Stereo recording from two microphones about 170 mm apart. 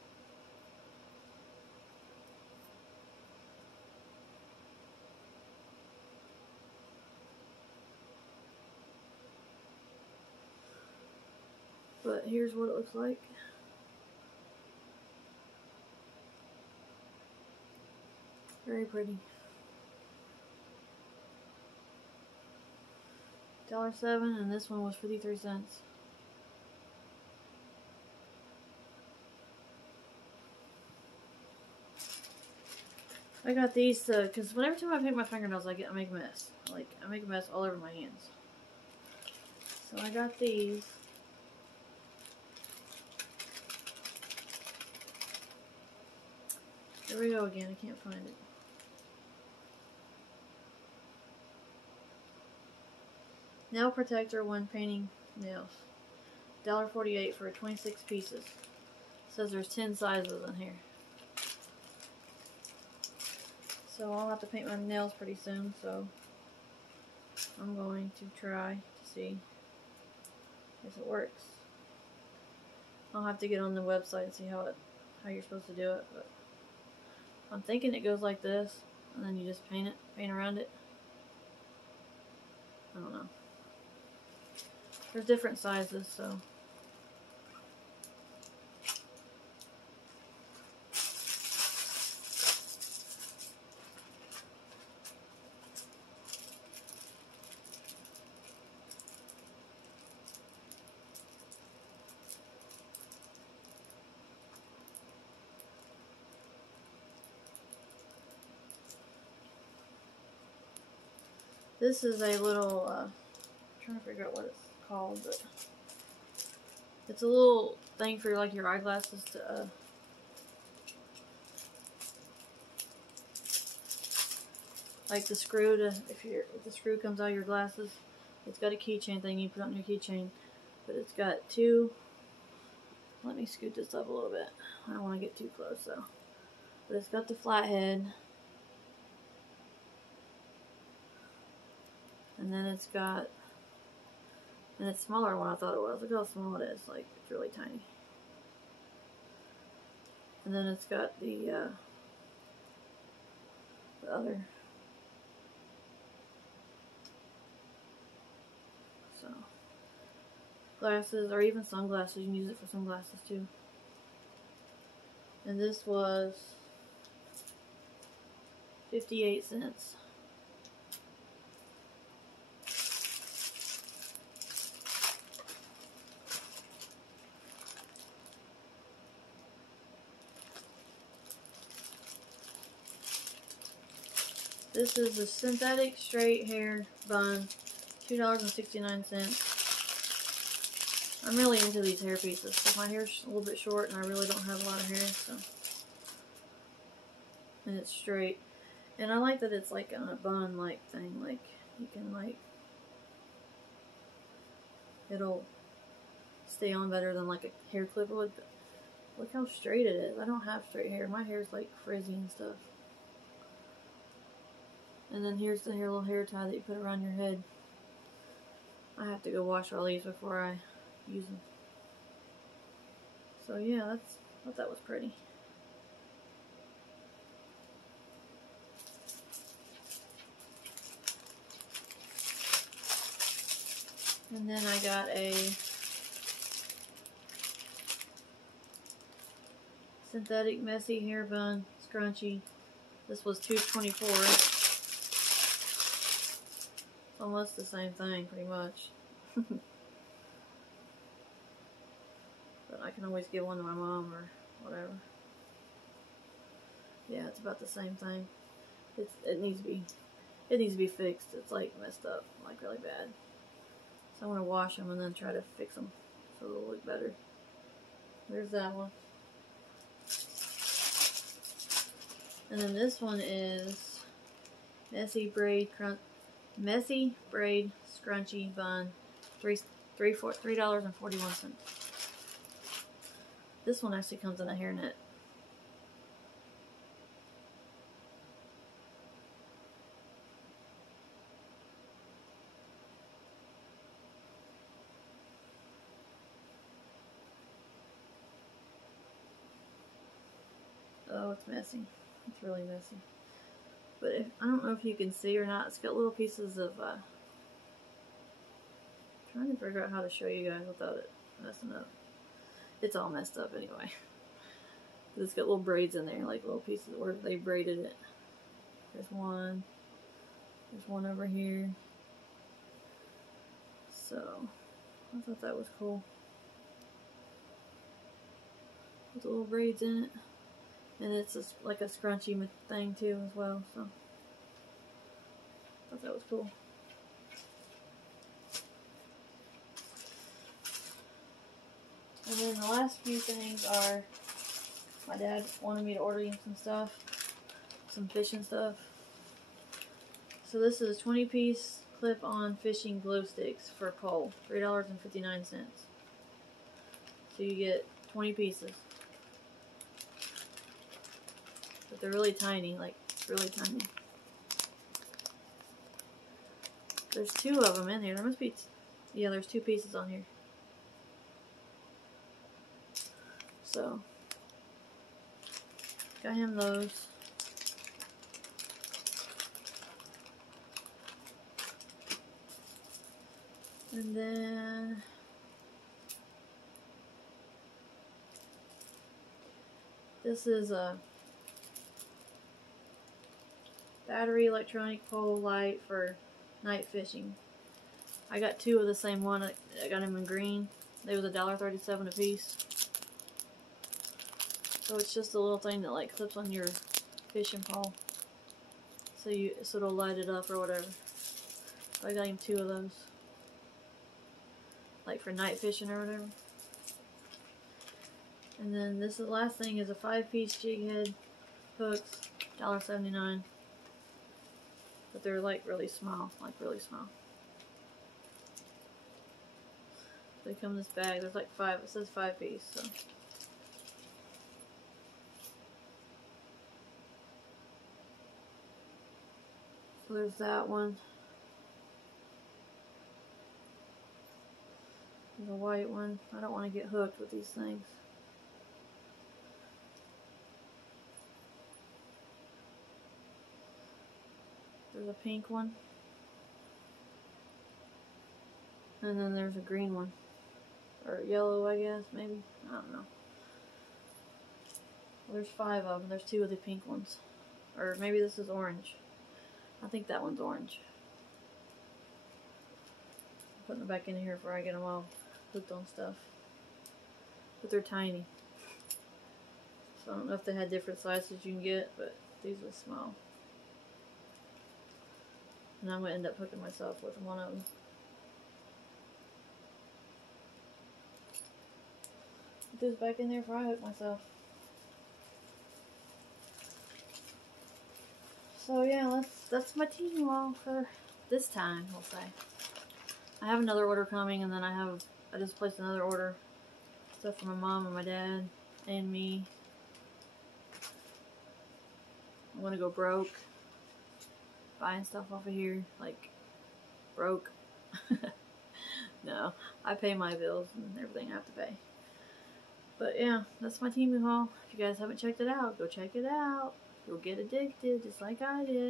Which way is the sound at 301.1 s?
10° right (ahead or behind).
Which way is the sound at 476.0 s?
Centre (ahead or behind).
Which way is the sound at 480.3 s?
5° right (ahead or behind).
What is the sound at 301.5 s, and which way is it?
Speech, 10° right (ahead or behind).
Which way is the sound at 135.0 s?
15° right (ahead or behind).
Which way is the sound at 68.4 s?
5° right (ahead or behind).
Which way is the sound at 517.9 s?
5° right (ahead or behind).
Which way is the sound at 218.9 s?
15° right (ahead or behind).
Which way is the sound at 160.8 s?
10° right (ahead or behind).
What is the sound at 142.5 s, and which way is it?
Speech, 15° right (ahead or behind).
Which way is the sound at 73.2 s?
Centre (ahead or behind).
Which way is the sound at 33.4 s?
Centre (ahead or behind).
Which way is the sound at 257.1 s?
15° right (ahead or behind).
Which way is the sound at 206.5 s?
15° right (ahead or behind).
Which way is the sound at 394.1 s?
5° left (ahead or behind).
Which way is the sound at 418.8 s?
5° left (ahead or behind).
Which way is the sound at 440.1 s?
20° right (ahead or behind).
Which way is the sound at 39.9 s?
10° left (ahead or behind).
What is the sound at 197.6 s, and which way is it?
Speech, 10° right (ahead or behind).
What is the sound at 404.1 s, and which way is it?
Crumpling, 30° right (ahead or behind).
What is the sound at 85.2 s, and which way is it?
Speech, 5° right (ahead or behind).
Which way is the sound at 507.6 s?
10° right (ahead or behind).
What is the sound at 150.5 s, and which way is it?
Speech, 15° right (ahead or behind).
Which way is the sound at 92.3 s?
15° left (ahead or behind).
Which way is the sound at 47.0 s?
Centre (ahead or behind).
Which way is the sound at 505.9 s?
10° right (ahead or behind).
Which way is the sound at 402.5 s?
30° right (ahead or behind).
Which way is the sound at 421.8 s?
5° left (ahead or behind).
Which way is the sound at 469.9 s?
5° right (ahead or behind).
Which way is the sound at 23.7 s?
5° left (ahead or behind).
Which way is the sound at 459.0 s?
15° right (ahead or behind).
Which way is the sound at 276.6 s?
Centre (ahead or behind).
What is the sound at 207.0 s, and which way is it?
Speech, 15° right (ahead or behind).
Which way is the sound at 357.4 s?
5° right (ahead or behind).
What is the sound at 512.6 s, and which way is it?
Speech, 5° right (ahead or behind).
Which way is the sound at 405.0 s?
Centre (ahead or behind).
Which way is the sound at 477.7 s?
10° right (ahead or behind).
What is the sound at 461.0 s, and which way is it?
Speech, 5° right (ahead or behind).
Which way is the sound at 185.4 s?
5° left (ahead or behind).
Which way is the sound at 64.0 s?
5° right (ahead or behind).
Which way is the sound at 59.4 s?
Centre (ahead or behind).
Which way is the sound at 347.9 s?
10° right (ahead or behind).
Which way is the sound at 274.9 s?
5° left (ahead or behind).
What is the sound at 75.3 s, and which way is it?
Speech, centre (ahead or behind).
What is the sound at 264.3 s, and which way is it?
Speech, 15° right (ahead or behind).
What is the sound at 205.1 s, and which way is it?
Speech, 15° right (ahead or behind).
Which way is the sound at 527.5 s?
5° right (ahead or behind).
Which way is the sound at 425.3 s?
5° right (ahead or behind).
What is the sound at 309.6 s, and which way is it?
Speech, 15° right (ahead or behind).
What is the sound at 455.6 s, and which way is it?
Speech, 5° right (ahead or behind).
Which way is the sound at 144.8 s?
10° right (ahead or behind).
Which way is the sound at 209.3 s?
20° right (ahead or behind).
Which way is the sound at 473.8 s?
10° right (ahead or behind).